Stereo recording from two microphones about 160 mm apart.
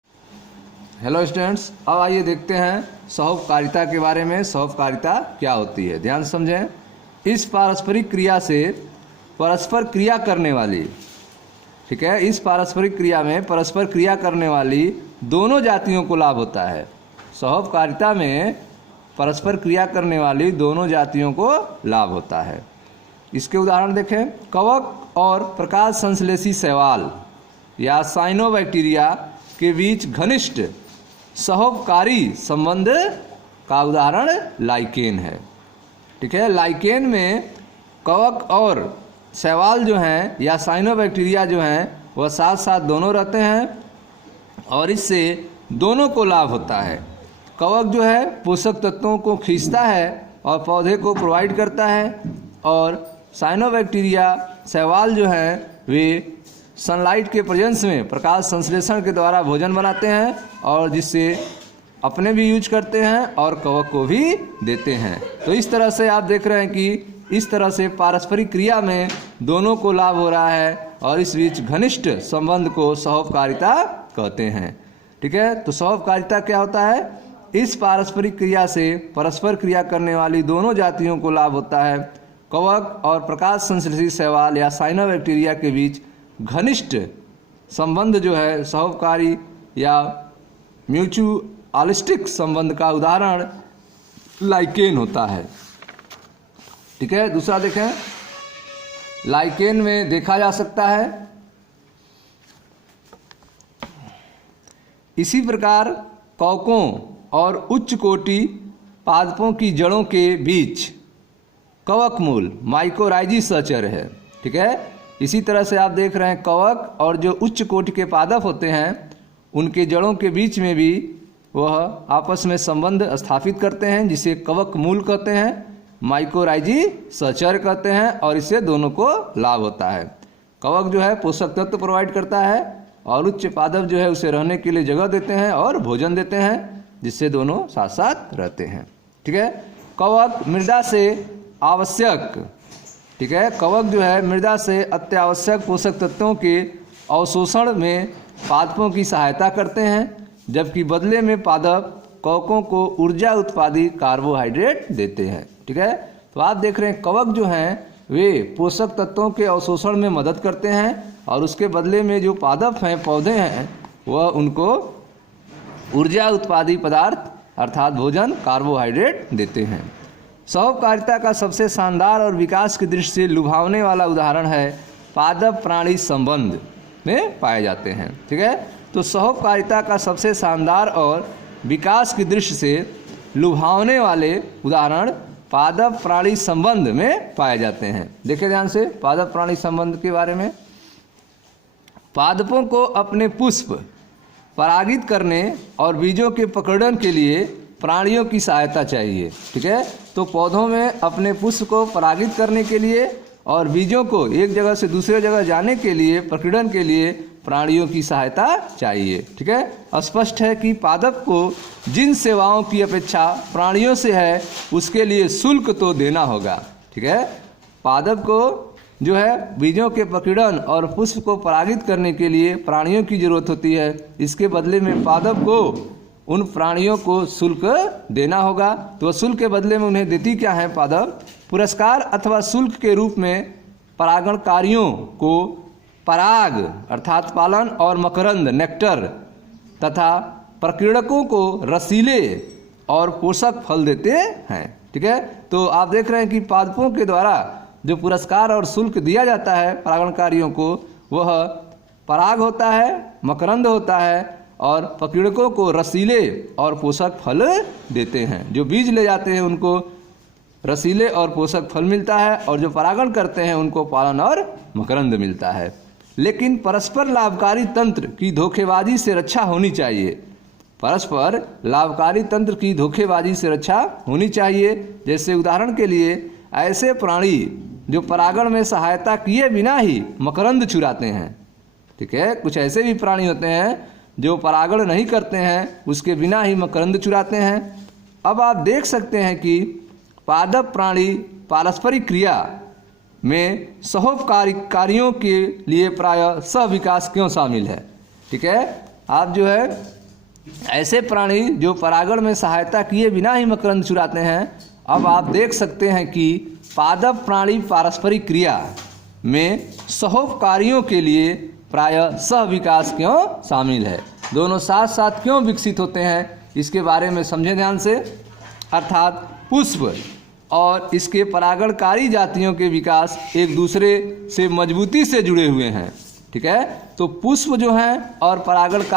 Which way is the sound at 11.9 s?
45° right (ahead or behind).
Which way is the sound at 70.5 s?
45° right (ahead or behind).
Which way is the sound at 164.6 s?
50° right (ahead or behind).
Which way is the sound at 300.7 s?
45° right (ahead or behind).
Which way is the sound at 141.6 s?
45° right (ahead or behind).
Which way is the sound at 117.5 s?
45° right (ahead or behind).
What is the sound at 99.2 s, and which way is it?
Speech, 30° right (ahead or behind).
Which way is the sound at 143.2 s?
45° right (ahead or behind).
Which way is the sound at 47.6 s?
50° right (ahead or behind).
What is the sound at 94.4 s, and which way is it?
Speech, 40° right (ahead or behind).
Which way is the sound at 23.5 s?
45° right (ahead or behind).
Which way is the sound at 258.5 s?
45° right (ahead or behind).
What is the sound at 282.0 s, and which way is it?
A man's voice, 40° right (ahead or behind).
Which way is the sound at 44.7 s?
50° right (ahead or behind).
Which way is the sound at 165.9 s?
55° right (ahead or behind).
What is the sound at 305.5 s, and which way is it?
A man's voice, 40° right (ahead or behind).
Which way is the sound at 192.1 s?
50° right (ahead or behind).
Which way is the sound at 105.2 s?
50° right (ahead or behind).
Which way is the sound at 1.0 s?
30° right (ahead or behind).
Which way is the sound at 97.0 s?
40° right (ahead or behind).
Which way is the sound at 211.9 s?
50° right (ahead or behind).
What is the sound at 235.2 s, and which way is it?
A man's voice, 45° right (ahead or behind).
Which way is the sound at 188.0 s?
35° right (ahead or behind).